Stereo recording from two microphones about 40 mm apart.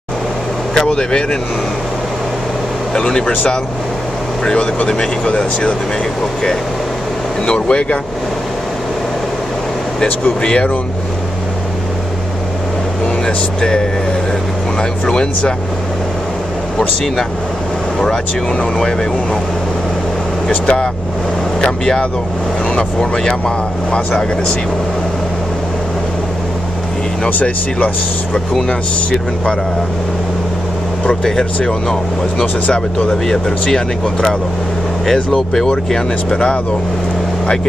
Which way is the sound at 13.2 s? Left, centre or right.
Centre.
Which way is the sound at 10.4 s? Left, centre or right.
Left.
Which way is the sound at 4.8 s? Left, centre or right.
Left.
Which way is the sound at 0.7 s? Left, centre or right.
Centre.